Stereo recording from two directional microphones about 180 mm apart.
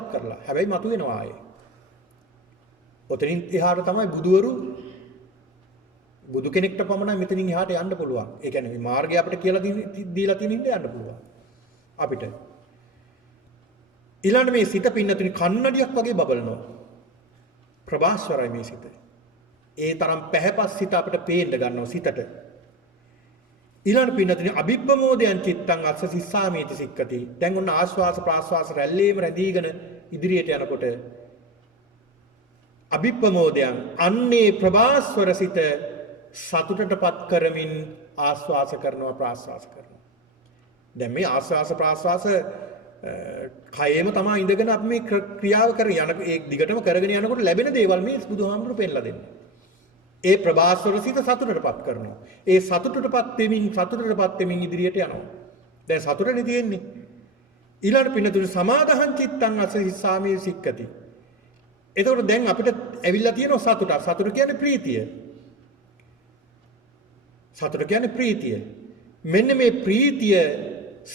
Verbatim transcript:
කරලා. හැබැයි මතු වෙනවා ආයේ. ඔතනින් එහාට තමයි බුදුවරු බුදු කෙනෙක්ට පමණයි මෙතනින් එහාට යන්න පුළුවන්. ඒ කියන්නේ මේ මාර්ගය අපිට කියලා දීලා තියෙන ඉන්න යන්න පුළුවන්. අපිට. ඊළඟ මේ සිත පින්නතුනි කන්නඩියක් වගේ බබලනවා. ප්‍රභාස්වරයි මේ සිත. ඒ තරම් පැහැපත් සිත අපිට පේන්න ගන්නවා සිතට. ඊළඟ පින්නතුනි අභිබ්බමෝදයන් චිත්තං අස්ස සිස්සාමේති සික්කති. දැන් ඔන්න ආශ්වාස ප්‍රාශ්වාස රැල්ලේම රැඳීගෙන ඉදිරියට යනකොට අභිබ්බමෝදයන් අන්නේ ප්‍රභාස්වර සිත සතුටටපත් කරමින් ආශ්වාස කරනවා ප්‍රාශ්වාස කරනවා. දැන් මේ ආශ්වාස ප්‍රාශ්වාස කයෙම තමයි ඉඳගෙන අපි මේ ක්‍රියාව කරගෙන යන ඒ දිගටම කරගෙන යනකොට ලැබෙන දේවල් මේ බුදුහාමුදුරු පෙන්නලා දෙන්නේ. ඒ ප්‍රභාස්වර සිත සතුටටපත් කරනවා. ඒ සතුටටපත් වෙමින් සතුටටපත් වෙමින් ඉදිරියට යනවා. දැන් සතුටනේ තියෙන්නේ. ඊළඟ පින්නතුනි සමාදහං චිත්තං අස්ස හිස්සාමේ සික්කති. එතකොට දැන් අපිට ඇවිල්ලා තියෙන සතුට. සතුට කියන්නේ ප්‍රීතිය. සතුට කියන්නේ ප්‍රීතිය. මෙන්න මේ ප්‍රීතිය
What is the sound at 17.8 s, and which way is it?
A man's voice, 50° left (ahead or behind).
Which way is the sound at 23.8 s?
50° left (ahead or behind).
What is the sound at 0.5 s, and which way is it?
A man's voice, 50° left (ahead or behind).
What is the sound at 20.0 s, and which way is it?
A man's voice, 50° left (ahead or behind).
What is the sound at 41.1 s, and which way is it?
Speech, 50° left (ahead or behind).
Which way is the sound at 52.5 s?
50° left (ahead or behind).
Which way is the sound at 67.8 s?
50° left (ahead or behind).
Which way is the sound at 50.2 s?
50° left (ahead or behind).